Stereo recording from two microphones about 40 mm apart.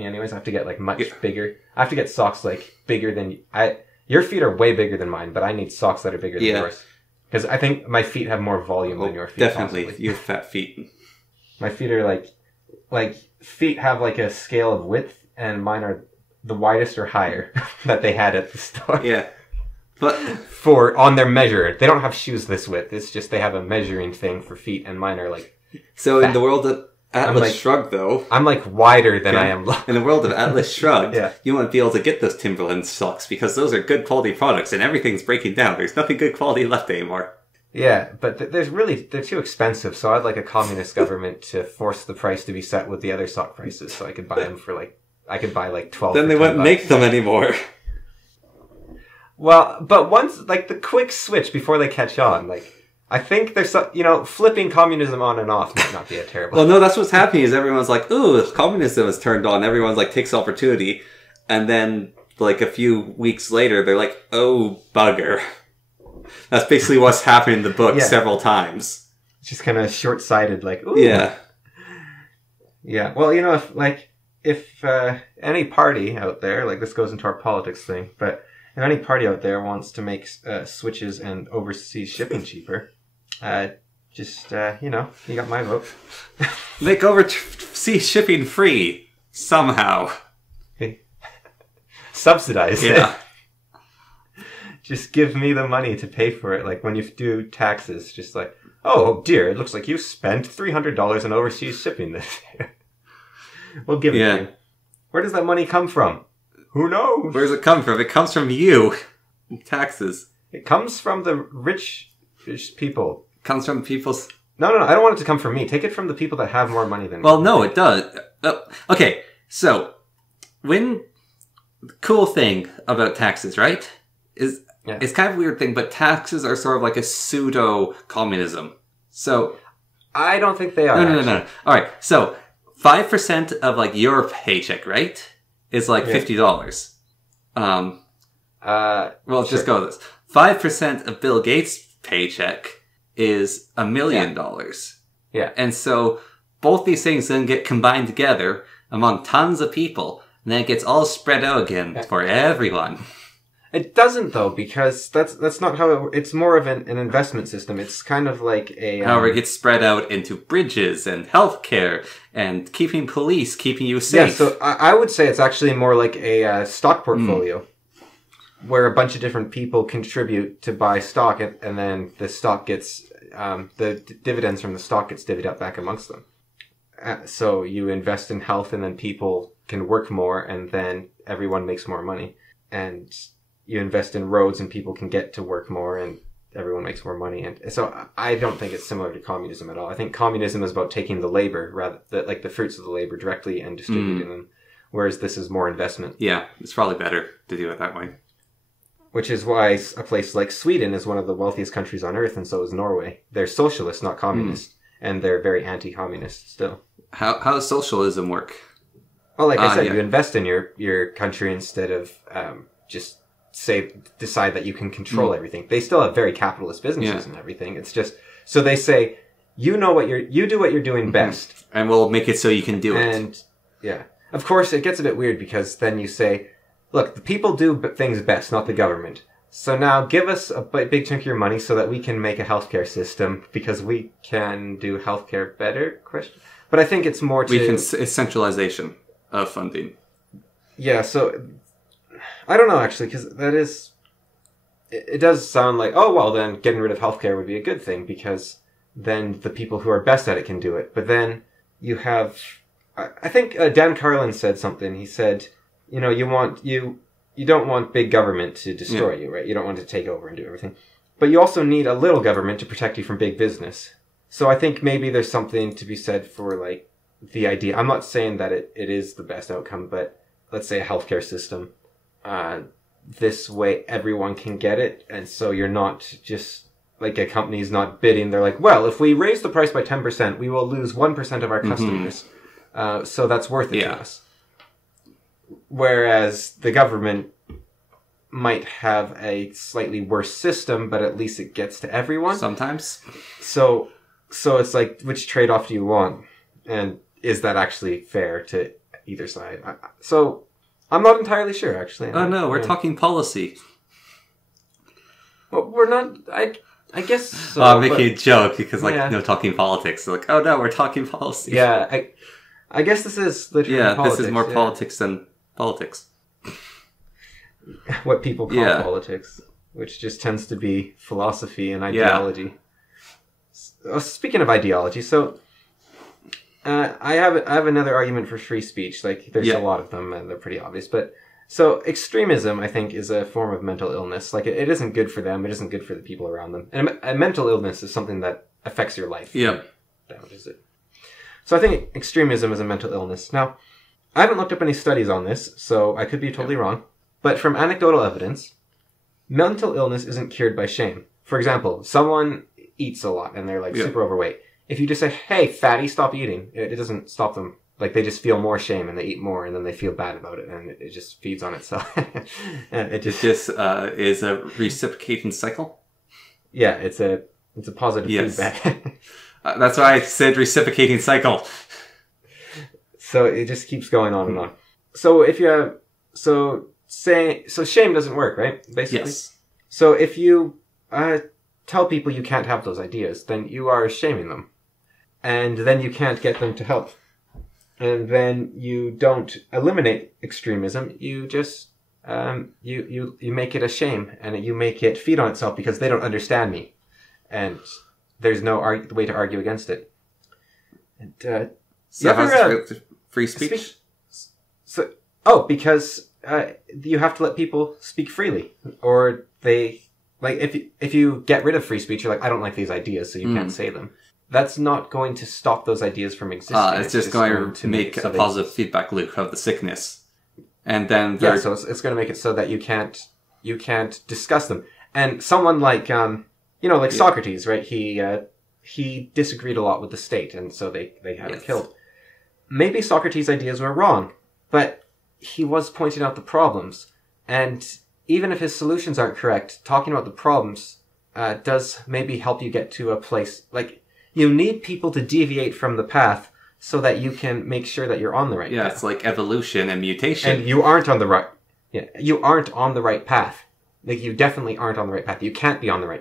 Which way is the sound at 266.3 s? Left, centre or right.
Centre.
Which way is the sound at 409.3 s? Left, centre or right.
Centre.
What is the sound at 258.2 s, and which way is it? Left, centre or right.
Speech, centre.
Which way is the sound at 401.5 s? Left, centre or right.
Centre.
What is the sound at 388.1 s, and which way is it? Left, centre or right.
Speech, left.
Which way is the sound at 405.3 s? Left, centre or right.
Left.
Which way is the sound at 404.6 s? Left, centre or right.
Left.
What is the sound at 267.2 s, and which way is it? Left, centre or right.
Speech, left.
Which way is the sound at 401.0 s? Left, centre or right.
Left.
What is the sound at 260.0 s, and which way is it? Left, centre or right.
Speech, centre.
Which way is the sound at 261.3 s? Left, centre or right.
Left.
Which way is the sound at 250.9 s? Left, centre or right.
Left.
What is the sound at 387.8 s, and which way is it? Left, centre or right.
Speech, centre.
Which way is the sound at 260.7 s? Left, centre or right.
Left.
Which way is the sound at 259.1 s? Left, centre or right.
Centre.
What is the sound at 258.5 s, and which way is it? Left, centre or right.
Speech, left.